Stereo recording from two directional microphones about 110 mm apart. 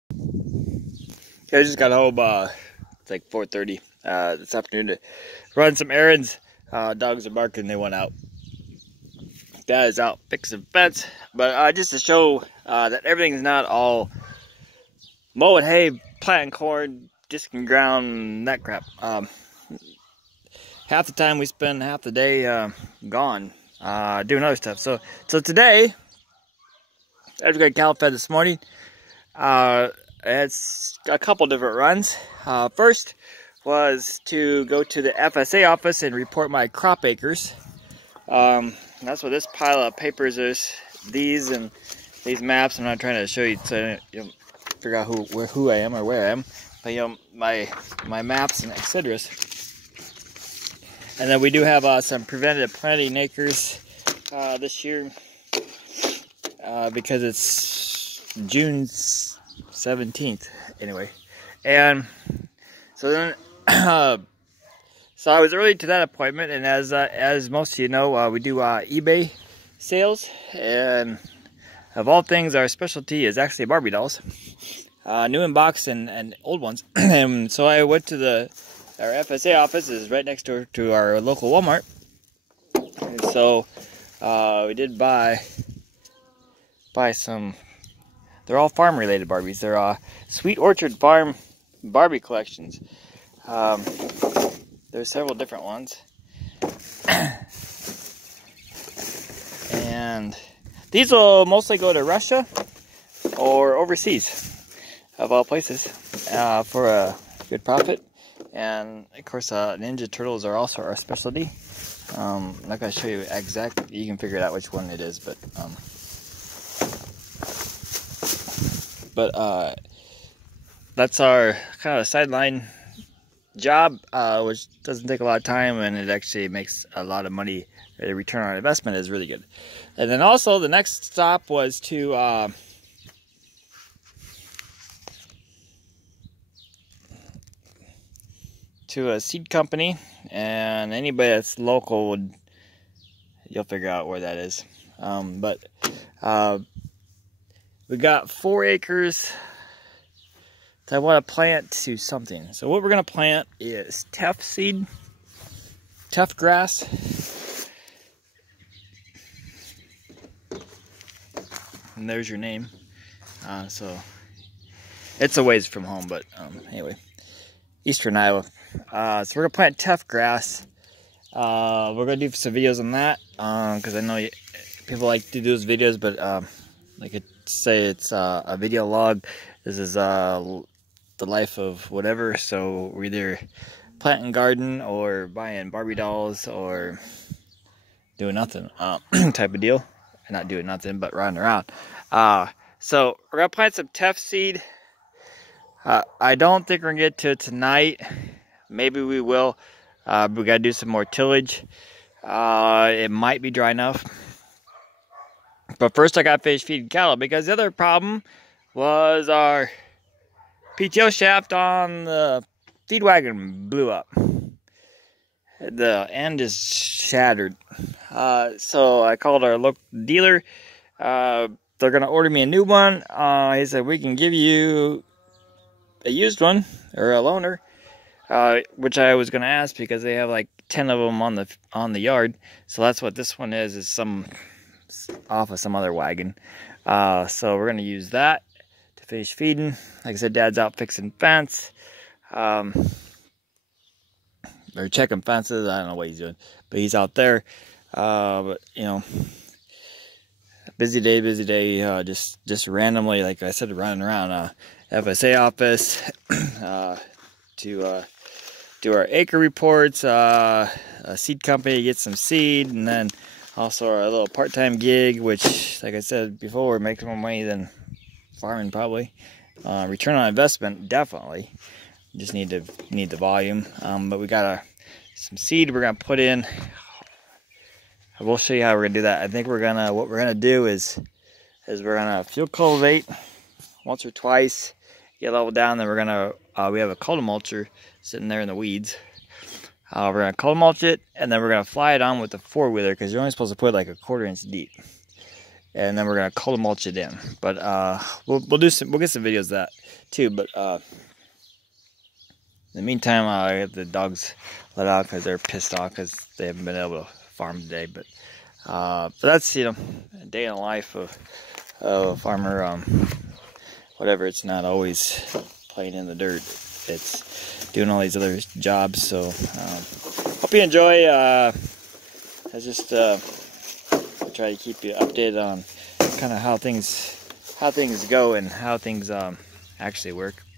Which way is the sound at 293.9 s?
25° right (ahead or behind).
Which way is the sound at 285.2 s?
15° right (ahead or behind).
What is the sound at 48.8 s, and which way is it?
Speech, 45° right (ahead or behind).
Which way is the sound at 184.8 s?
20° left (ahead or behind).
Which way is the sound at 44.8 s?
35° right (ahead or behind).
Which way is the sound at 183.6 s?
30° right (ahead or behind).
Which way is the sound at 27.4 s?
45° right (ahead or behind).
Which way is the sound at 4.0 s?
25° right (ahead or behind).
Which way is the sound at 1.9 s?
80° right.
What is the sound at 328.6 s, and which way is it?
Speech, 10° right (ahead or behind).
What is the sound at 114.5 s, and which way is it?
Speech, 30° right (ahead or behind).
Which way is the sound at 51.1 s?
90° right.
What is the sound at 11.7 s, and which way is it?
Speech, 35° right (ahead or behind).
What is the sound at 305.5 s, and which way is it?
Speech, centre (ahead or behind).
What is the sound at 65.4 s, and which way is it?
Speech, 15° right (ahead or behind).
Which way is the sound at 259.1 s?
90° right.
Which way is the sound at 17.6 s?
30° right (ahead or behind).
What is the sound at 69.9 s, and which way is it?
Speech, 75° right (ahead or behind).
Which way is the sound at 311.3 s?
40° right (ahead or behind).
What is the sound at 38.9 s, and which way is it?
Speech, 15° right (ahead or behind).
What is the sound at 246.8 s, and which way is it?
Speech, 85° right.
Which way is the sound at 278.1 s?
15° right (ahead or behind).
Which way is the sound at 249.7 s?
50° right (ahead or behind).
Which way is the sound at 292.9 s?
40° right (ahead or behind).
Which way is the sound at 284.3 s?
35° right (ahead or behind).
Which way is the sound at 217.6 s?
65° right (ahead or behind).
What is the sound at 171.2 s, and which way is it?
Speech, 90° right.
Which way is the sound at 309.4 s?
15° right (ahead or behind).